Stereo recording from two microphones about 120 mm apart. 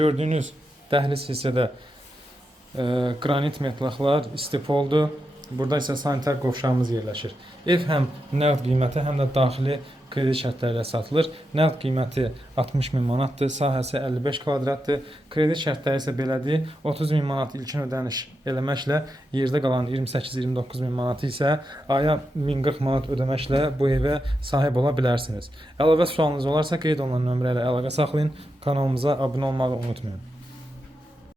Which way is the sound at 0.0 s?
60° right (ahead or behind).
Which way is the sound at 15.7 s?
35° right (ahead or behind).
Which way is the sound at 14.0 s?
45° right (ahead or behind).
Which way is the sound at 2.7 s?
40° right (ahead or behind).